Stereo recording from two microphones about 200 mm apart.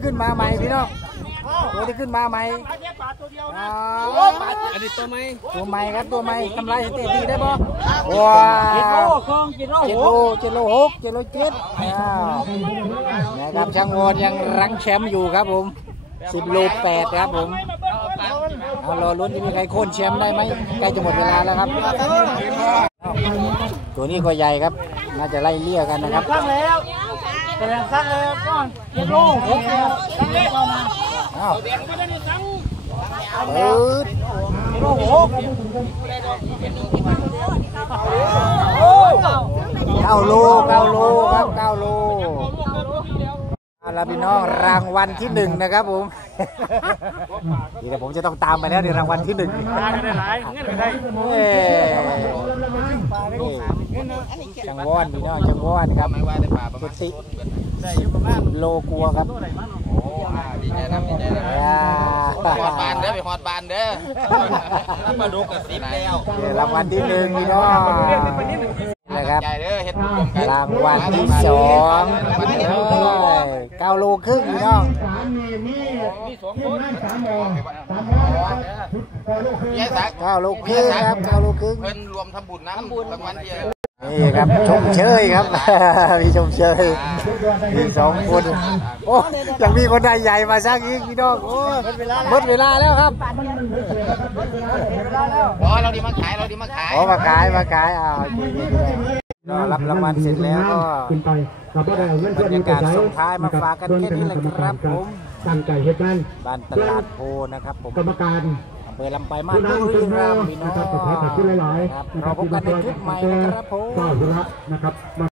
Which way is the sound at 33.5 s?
10° left (ahead or behind).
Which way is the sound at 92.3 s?
25° left (ahead or behind).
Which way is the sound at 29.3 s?
30° right (ahead or behind).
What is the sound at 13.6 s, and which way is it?
Speech, 20° left (ahead or behind).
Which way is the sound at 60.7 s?
5° left (ahead or behind).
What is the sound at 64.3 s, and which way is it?
Speech, 25° left (ahead or behind).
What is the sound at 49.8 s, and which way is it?
Speech, 10° right (ahead or behind).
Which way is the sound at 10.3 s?
20° left (ahead or behind).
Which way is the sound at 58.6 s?
25° left (ahead or behind).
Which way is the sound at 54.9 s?
25° left (ahead or behind).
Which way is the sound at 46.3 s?
15° left (ahead or behind).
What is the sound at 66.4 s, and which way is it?
A man's voice, 15° left (ahead or behind).